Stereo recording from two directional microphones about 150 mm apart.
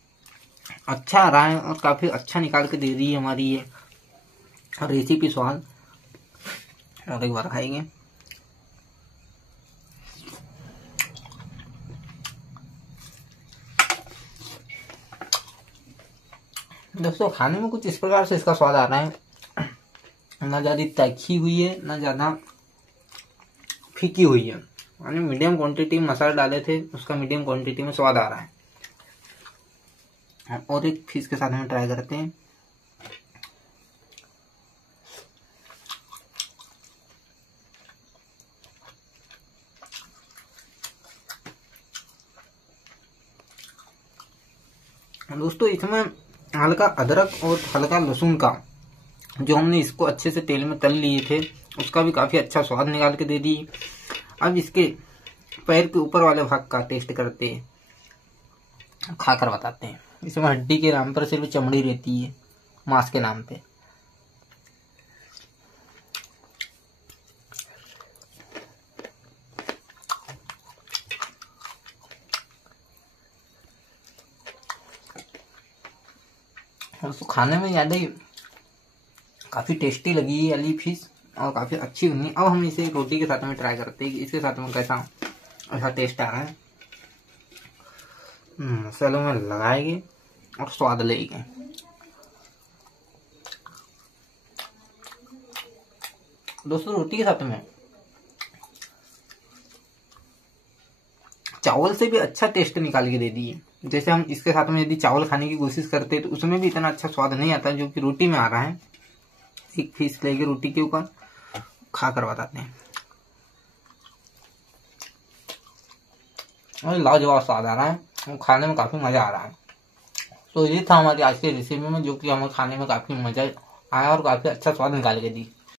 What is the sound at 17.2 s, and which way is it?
Speech, 30° left (ahead or behind).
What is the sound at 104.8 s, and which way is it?
Speech, 20° left (ahead or behind).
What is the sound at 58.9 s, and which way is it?
Speech, 15° left (ahead or behind).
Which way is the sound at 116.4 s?
35° left (ahead or behind).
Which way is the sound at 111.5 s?
5° left (ahead or behind).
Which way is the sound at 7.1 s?
10° left (ahead or behind).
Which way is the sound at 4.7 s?
15° left (ahead or behind).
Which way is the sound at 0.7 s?
15° left (ahead or behind).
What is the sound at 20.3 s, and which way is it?
Speech, 35° left (ahead or behind).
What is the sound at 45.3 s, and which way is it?
Speech, 15° left (ahead or behind).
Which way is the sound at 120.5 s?
30° left (ahead or behind).